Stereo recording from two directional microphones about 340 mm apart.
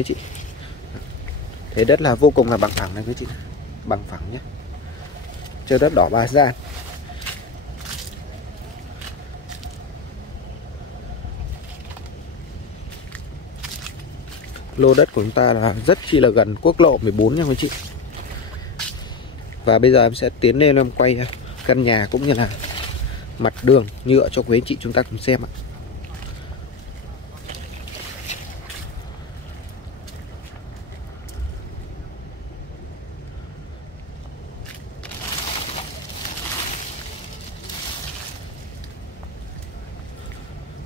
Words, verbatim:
chị. Thế đất là vô cùng là bằng phẳng này quý chị, bằng phẳng nhé. Chơi đất đỏ ba gian. Lô đất của chúng ta là rất chi là gần quốc lộ mười bốn nha quý chị. Và bây giờ em sẽ tiến lên em quay căn nhà cũng như là mặt đường nhựa cho quý anh chị chúng ta cùng xem ạ.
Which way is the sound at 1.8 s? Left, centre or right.
Centre.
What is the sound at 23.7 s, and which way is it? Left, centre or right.
Speech, centre.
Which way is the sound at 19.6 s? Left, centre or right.
Centre.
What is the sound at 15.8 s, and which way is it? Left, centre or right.
Speech, centre.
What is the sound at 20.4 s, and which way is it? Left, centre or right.
Speech, centre.